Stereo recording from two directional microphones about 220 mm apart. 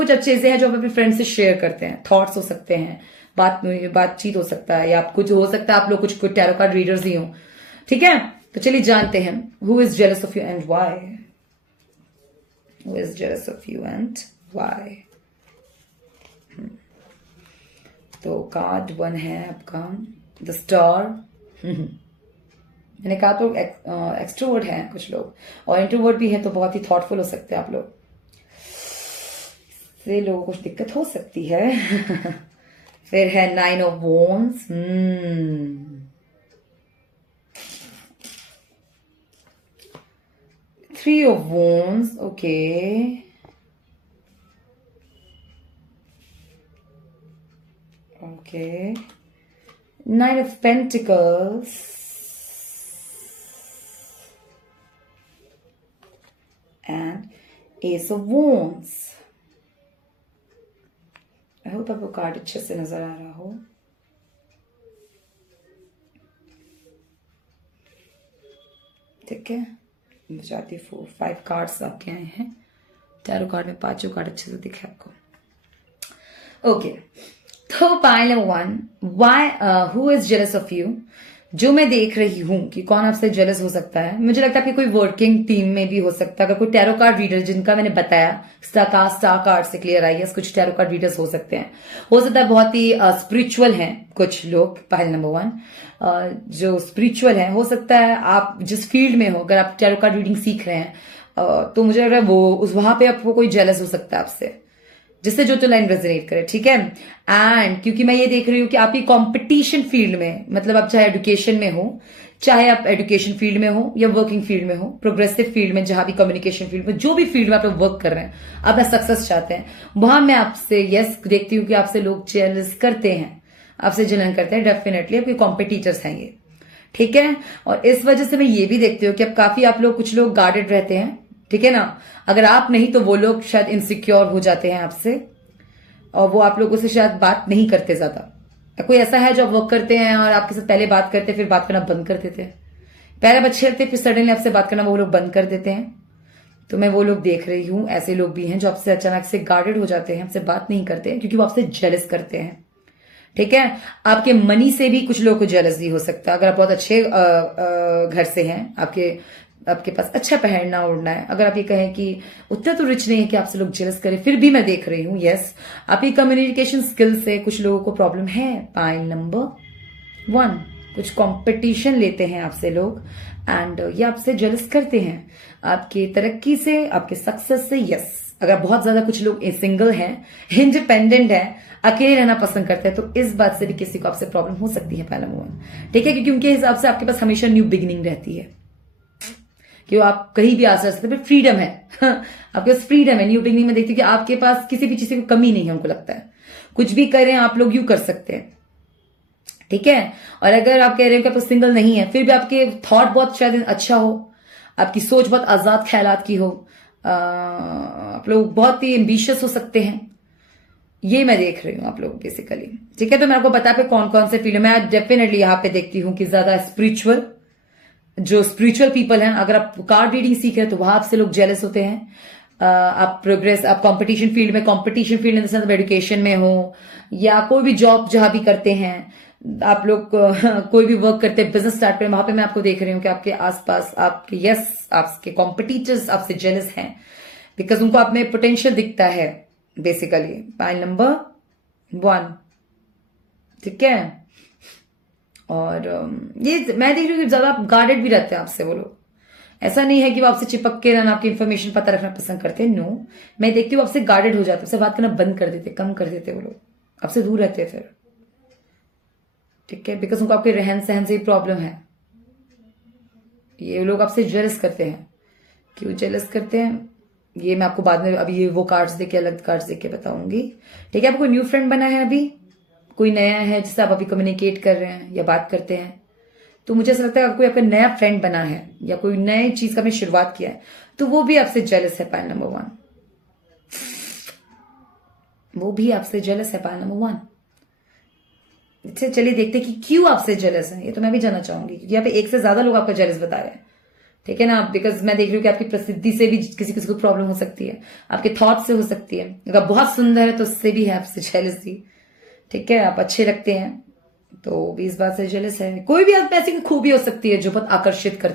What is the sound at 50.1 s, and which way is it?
Speech, 45° right (ahead or behind).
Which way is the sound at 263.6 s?
40° right (ahead or behind).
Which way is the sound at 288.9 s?
40° right (ahead or behind).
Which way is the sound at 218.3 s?
40° right (ahead or behind).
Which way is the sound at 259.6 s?
40° right (ahead or behind).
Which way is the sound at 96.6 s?
35° right (ahead or behind).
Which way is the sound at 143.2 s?
40° right (ahead or behind).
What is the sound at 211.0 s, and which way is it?
A woman's voice, 40° right (ahead or behind).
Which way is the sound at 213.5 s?
40° right (ahead or behind).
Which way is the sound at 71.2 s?
40° right (ahead or behind).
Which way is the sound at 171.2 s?
40° right (ahead or behind).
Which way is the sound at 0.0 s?
40° right (ahead or behind).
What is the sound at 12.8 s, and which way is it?
Speech, 45° right (ahead or behind).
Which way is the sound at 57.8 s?
40° right (ahead or behind).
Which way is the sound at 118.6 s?
40° right (ahead or behind).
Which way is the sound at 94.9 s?
40° right (ahead or behind).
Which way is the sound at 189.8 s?
40° right (ahead or behind).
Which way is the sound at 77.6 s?
40° right (ahead or behind).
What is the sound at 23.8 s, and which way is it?
Speech, 40° right (ahead or behind).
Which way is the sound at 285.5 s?
40° right (ahead or behind).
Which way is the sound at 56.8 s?
35° right (ahead or behind).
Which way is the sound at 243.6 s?
40° right (ahead or behind).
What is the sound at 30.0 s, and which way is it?
Speech, 35° right (ahead or behind).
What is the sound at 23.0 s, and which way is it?
Speech, 40° right (ahead or behind).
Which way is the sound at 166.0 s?
40° right (ahead or behind).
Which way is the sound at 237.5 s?
40° right (ahead or behind).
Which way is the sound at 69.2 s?
35° right (ahead or behind).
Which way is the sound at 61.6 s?
35° right (ahead or behind).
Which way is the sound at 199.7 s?
40° right (ahead or behind).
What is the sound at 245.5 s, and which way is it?
A woman's voice, 40° right (ahead or behind).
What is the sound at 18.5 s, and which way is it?
Speech, 40° right (ahead or behind).